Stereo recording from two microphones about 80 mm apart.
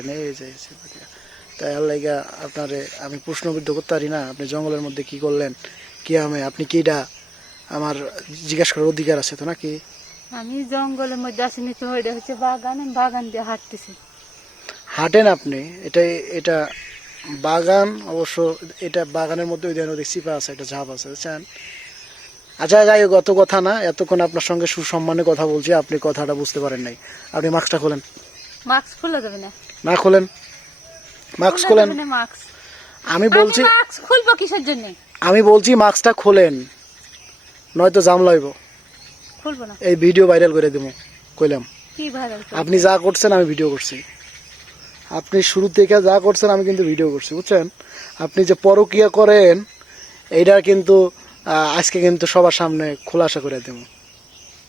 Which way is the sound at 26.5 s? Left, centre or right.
Centre.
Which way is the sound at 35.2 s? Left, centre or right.
Left.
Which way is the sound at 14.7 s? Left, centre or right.
Centre.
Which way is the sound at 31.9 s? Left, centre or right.
Left.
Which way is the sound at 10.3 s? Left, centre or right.
Left.